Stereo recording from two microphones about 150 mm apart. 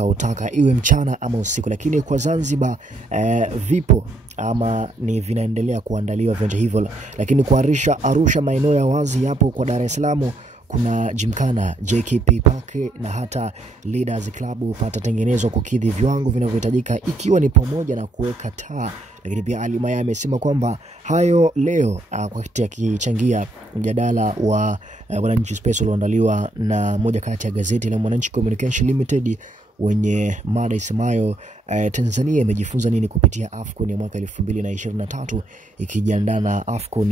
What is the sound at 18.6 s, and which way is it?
Speech, 55° right (ahead or behind).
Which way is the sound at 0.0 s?
55° right (ahead or behind).